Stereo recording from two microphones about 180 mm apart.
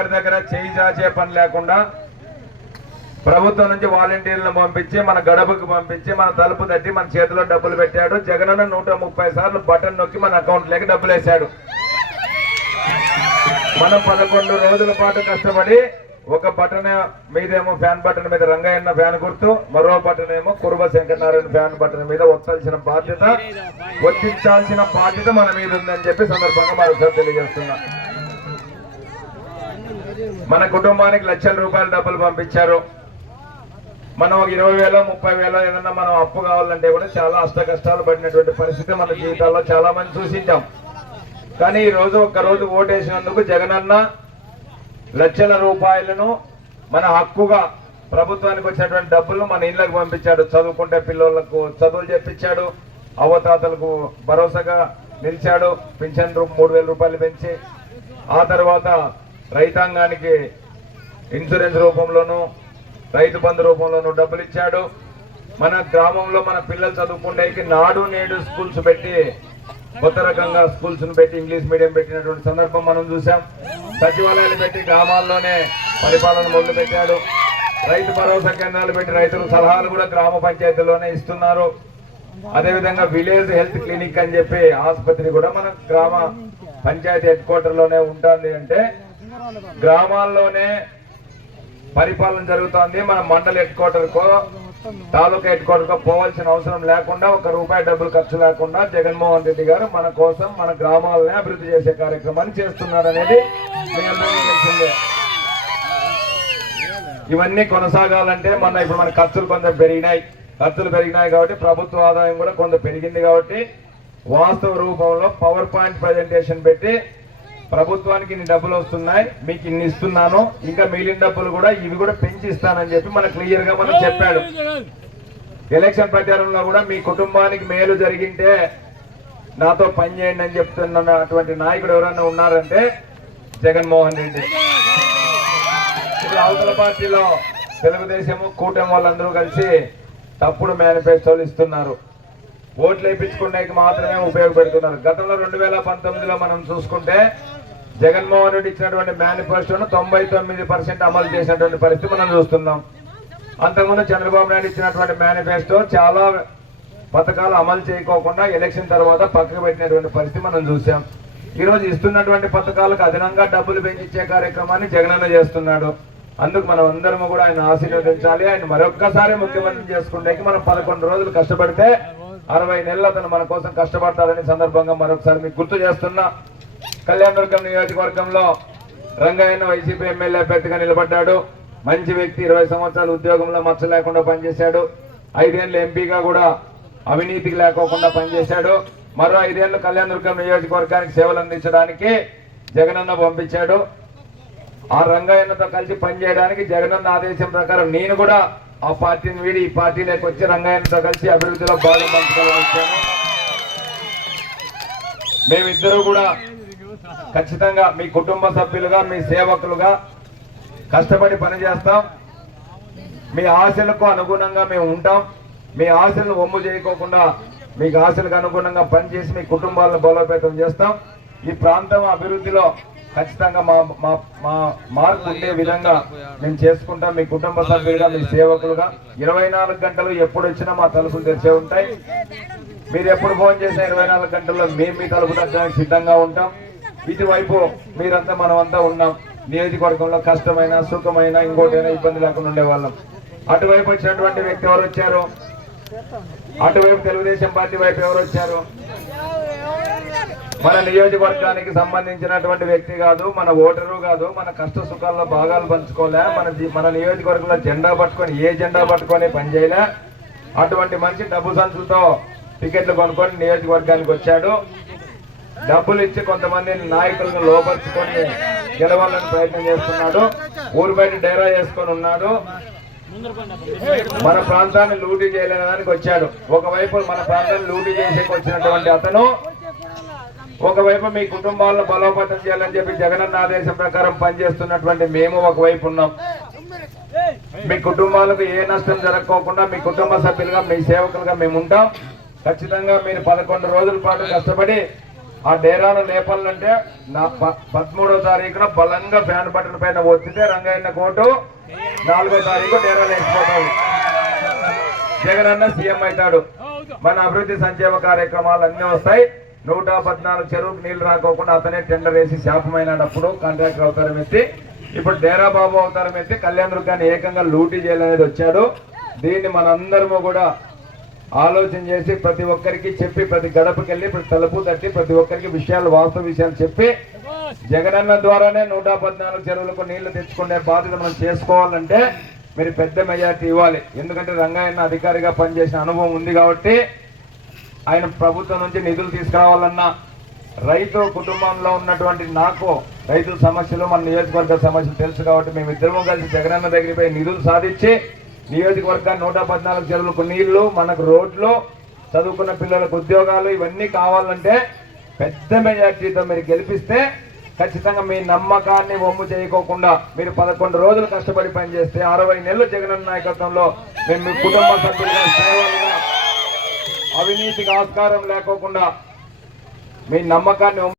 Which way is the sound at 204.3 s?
55° right (ahead or behind).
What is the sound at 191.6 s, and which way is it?
A man's voice, 55° right (ahead or behind).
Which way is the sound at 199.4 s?
55° right (ahead or behind).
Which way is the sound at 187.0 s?
55° right (ahead or behind).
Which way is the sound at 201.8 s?
40° right (ahead or behind).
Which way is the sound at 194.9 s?
50° right (ahead or behind).